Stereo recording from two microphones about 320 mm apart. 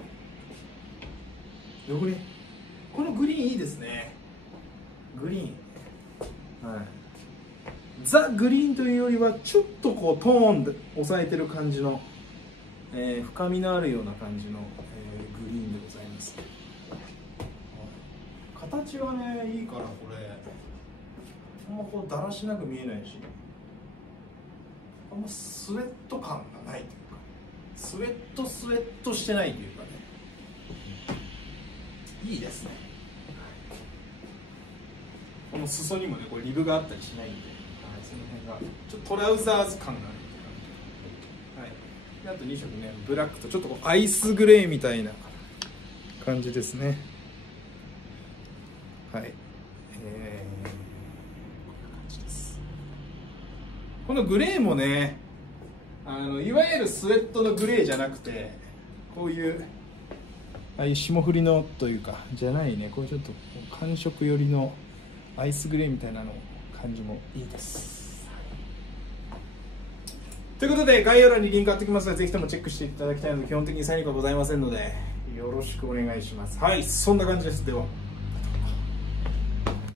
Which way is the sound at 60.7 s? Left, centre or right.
Centre.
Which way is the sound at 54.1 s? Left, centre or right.
Centre.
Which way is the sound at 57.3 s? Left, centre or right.
Centre.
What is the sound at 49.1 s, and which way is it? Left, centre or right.
Speech, centre.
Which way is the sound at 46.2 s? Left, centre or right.
Centre.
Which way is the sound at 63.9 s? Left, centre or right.
Centre.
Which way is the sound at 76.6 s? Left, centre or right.
Centre.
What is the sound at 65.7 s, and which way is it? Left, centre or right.
Speech, centre.